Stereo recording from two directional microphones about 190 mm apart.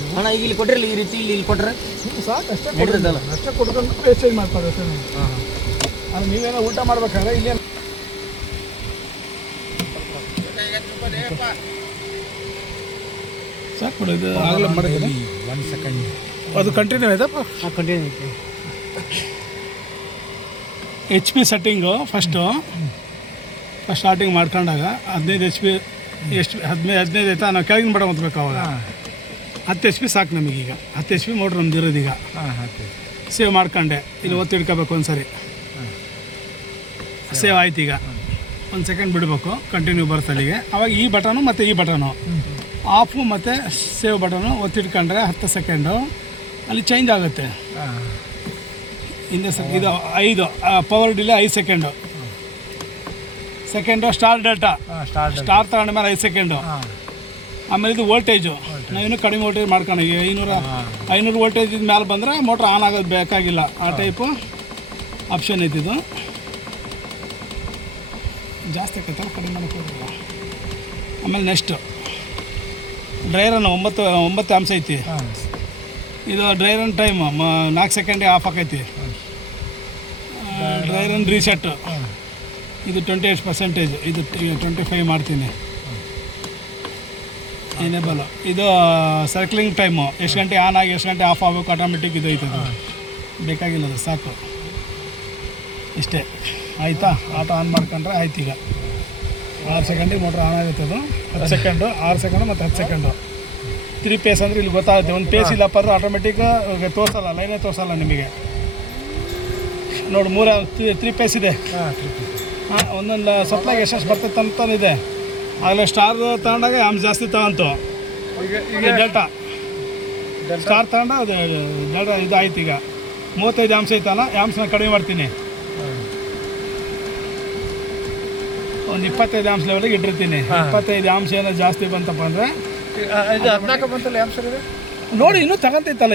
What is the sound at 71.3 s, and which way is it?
Speech, 35° right (ahead or behind).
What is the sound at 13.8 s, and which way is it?
Speech, 35° right (ahead or behind).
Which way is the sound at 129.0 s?
50° right (ahead or behind).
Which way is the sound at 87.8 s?
30° right (ahead or behind).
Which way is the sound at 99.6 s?
50° right (ahead or behind).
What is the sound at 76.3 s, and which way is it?
Speech, 40° right (ahead or behind).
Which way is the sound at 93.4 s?
35° right (ahead or behind).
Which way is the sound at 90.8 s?
35° right (ahead or behind).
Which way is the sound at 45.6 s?
25° right (ahead or behind).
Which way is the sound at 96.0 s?
45° right (ahead or behind).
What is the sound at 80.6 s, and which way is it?
Speech, 35° right (ahead or behind).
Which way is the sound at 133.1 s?
25° right (ahead or behind).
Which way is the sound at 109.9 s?
50° right (ahead or behind).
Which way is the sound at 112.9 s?
50° right (ahead or behind).